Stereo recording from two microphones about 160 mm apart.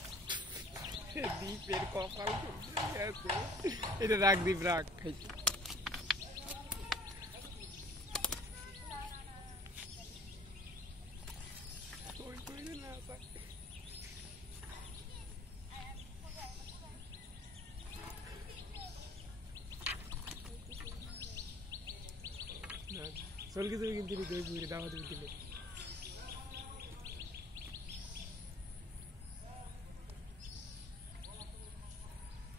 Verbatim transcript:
দ্বীপের কপাল এটা রাখ, দ্বীপ রাখ। চল কিছু কিন্তু দাওয়া দিবি দিলে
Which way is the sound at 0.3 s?
30° right (ahead or behind).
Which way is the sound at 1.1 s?
25° right (ahead or behind).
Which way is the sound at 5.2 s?
5° left (ahead or behind).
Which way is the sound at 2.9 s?
20° right (ahead or behind).